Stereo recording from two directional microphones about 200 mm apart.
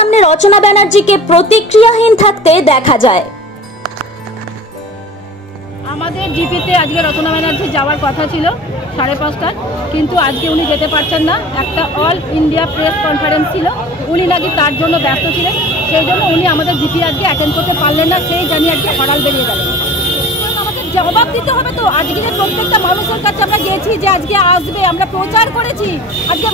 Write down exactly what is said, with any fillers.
সামনে রচনা ব্যানার্জিকে প্রতিক্রিয়াহীন থাকতে দেখা যায়। আমাদের জিপিতে আজকে রচনা ব্যানার্জি যাওয়ার কথা ছিল সাড়ে পাঁচটায়, কিন্তু আজকে উনি যেতে পারছেন না। একটা অল ইন্ডিয়া প্রেস কনফারেন্স ছিল, উনি নাকি তার জন্য ব্যস্ত ছিলেন, সেই জন্য উনি আমাদের জিপি আজকে অ্যাটেন্ড করতে পারলেন না। সেই জানিয়ে আজকে হড়াল বেরিয়ে গেলেন। আমাদের জবাব দিতে হবে তো। আজকে যে প্রত্যেকটা মানুষের কাছে আমরা গেছি যে আজকে আসবে, আমরা প্রচার করেছি, আজকে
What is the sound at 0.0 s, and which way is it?
A woman's voice, 30° left (ahead or behind).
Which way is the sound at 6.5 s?
30° left (ahead or behind).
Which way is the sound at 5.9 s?
25° left (ahead or behind).